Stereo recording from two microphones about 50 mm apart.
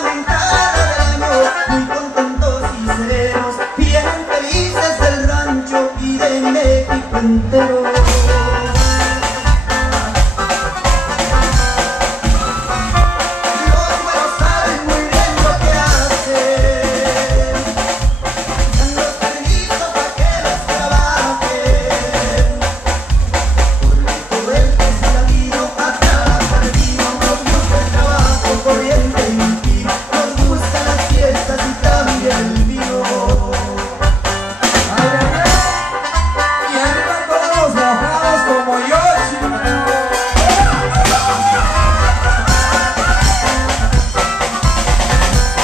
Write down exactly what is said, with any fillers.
En cada año, muy contentos y serenos, bien felices del rancho y de México entero.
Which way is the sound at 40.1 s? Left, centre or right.
Centre.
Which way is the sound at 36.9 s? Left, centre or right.
Centre.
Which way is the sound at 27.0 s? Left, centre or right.
Right.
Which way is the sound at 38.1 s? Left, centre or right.
Centre.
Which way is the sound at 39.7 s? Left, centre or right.
Centre.